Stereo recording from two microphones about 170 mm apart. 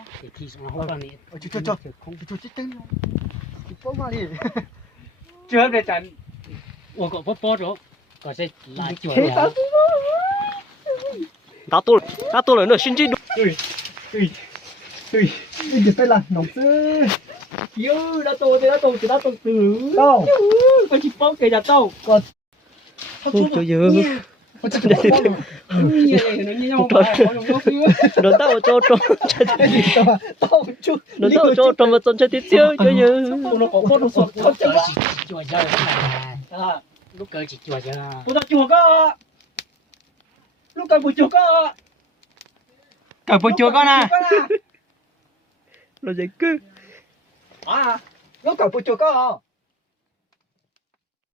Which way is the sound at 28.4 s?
5° left (ahead or behind).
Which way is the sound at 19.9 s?
10° left (ahead or behind).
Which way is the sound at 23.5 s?
Centre (ahead or behind).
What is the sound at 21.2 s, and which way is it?
Speech, 25° left (ahead or behind).